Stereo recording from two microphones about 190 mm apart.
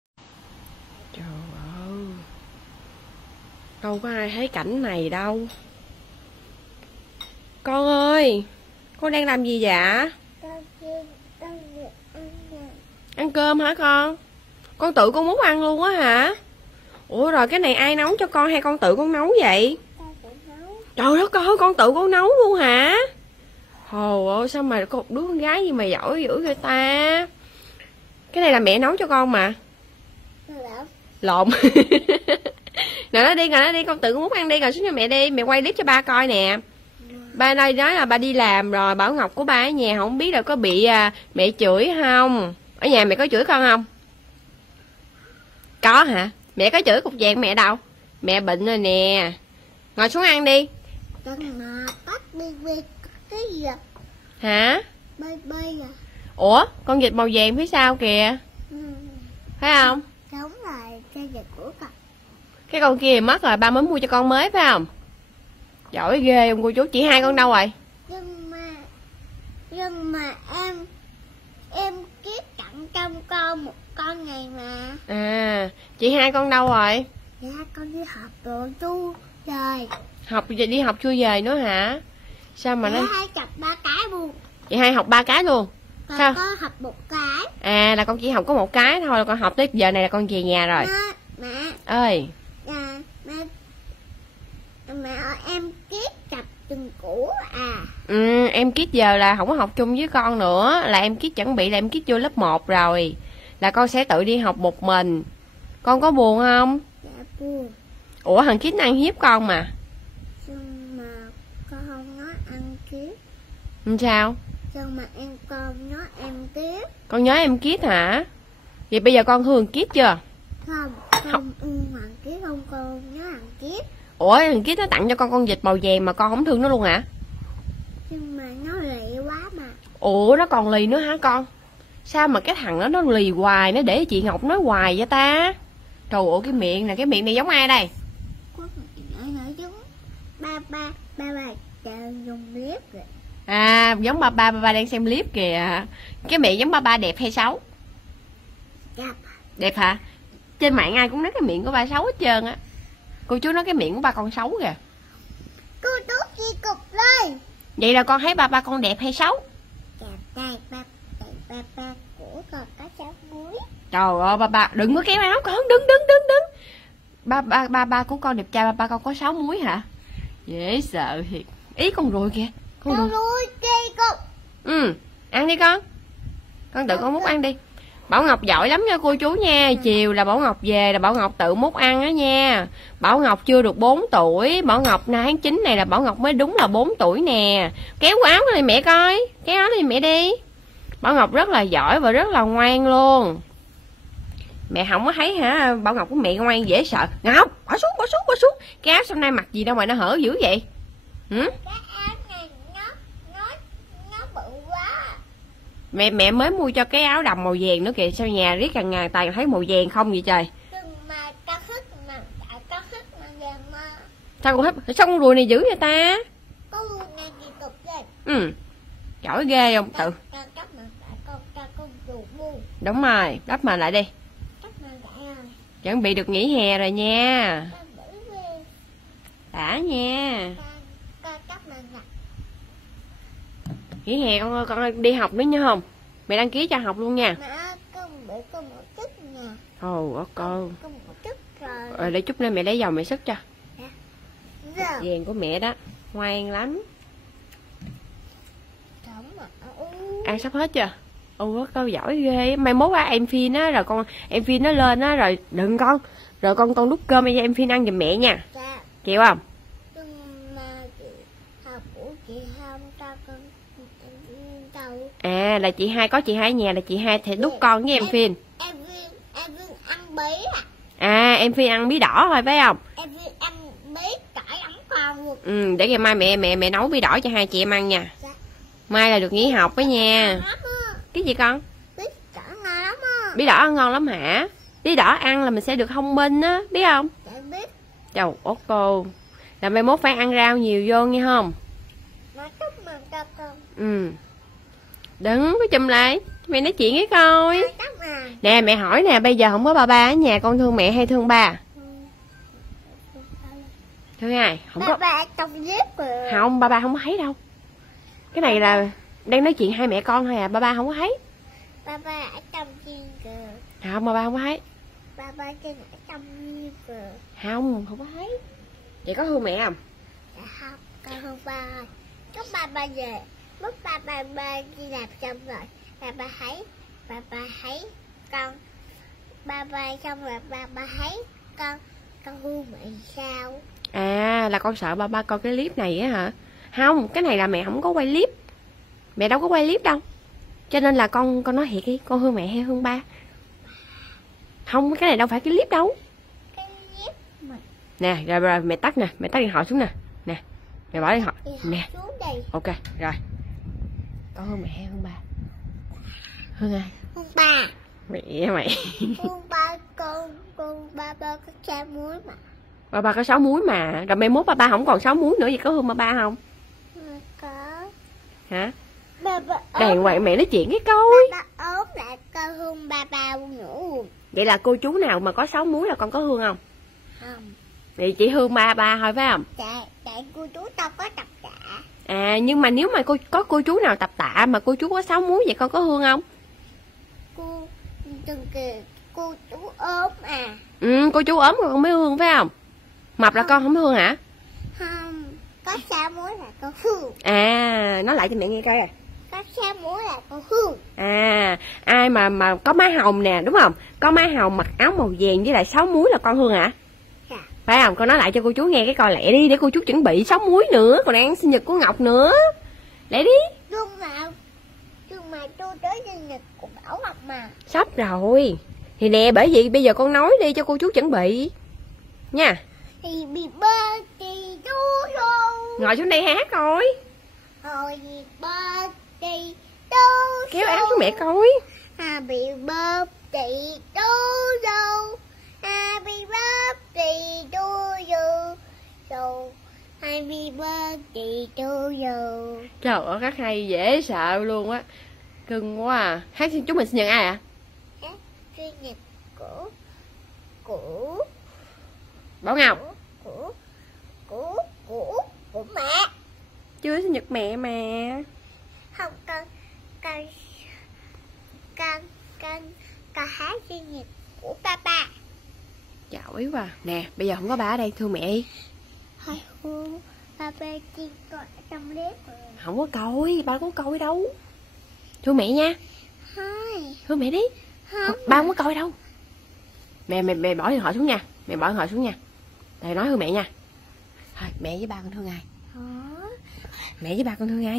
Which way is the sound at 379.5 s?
20° right (ahead or behind).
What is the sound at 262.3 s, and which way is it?
Child singing, 20° right (ahead or behind).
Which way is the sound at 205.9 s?
5° left (ahead or behind).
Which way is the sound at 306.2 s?
10° left (ahead or behind).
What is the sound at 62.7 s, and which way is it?
A woman's voice, centre (ahead or behind).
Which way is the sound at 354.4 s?
Centre (ahead or behind).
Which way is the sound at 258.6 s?
20° right (ahead or behind).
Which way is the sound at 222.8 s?
Centre (ahead or behind).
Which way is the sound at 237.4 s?
20° right (ahead or behind).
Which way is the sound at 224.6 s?
25° right (ahead or behind).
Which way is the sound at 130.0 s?
Centre (ahead or behind).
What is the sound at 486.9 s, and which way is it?
A woman's voice, centre (ahead or behind).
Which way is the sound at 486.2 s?
20° right (ahead or behind).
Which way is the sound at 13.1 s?
Centre (ahead or behind).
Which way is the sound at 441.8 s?
15° right (ahead or behind).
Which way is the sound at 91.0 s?
15° right (ahead or behind).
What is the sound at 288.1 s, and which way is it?
A woman's voice, 5° right (ahead or behind).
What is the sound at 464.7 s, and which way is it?
Babbling, 5° right (ahead or behind).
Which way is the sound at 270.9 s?
5° right (ahead or behind).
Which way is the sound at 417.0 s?
15° right (ahead or behind).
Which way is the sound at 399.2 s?
20° right (ahead or behind).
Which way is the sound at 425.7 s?
5° left (ahead or behind).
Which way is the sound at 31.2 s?
Centre (ahead or behind).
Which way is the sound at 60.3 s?
15° right (ahead or behind).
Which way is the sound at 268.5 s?
25° right (ahead or behind).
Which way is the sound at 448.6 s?
20° right (ahead or behind).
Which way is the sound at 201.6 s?
25° right (ahead or behind).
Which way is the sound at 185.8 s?
Centre (ahead or behind).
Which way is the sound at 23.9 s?
5° left (ahead or behind).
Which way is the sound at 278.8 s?
Centre (ahead or behind).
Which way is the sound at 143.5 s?
5° left (ahead or behind).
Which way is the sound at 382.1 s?
10° left (ahead or behind).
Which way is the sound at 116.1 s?
10° right (ahead or behind).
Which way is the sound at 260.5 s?
25° right (ahead or behind).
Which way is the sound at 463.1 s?
10° right (ahead or behind).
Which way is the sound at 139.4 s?
25° right (ahead or behind).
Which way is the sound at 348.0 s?
Centre (ahead or behind).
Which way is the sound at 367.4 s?
15° right (ahead or behind).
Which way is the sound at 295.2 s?
Centre (ahead or behind).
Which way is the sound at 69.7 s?
10° right (ahead or behind).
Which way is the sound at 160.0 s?
10° right (ahead or behind).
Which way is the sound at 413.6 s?
15° right (ahead or behind).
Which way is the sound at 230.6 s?
20° right (ahead or behind).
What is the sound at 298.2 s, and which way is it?
A woman's voice, centre (ahead or behind).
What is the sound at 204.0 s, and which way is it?
Children playing, 25° right (ahead or behind).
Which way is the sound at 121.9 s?
15° right (ahead or behind).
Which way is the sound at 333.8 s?
Centre (ahead or behind).